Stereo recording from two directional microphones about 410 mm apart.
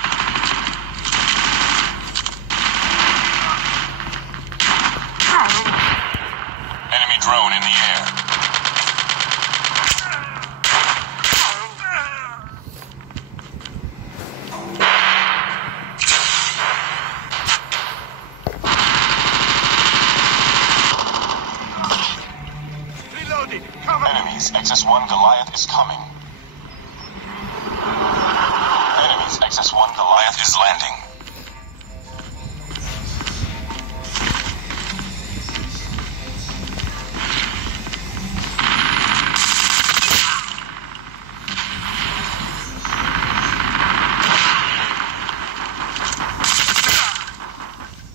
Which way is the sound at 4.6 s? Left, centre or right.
Right.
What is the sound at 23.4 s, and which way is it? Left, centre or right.
Music, right.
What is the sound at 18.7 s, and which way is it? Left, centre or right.
Jackhammer, right.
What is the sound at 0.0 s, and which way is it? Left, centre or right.
Machine gun, right.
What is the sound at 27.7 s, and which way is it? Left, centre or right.
Vehicle, right.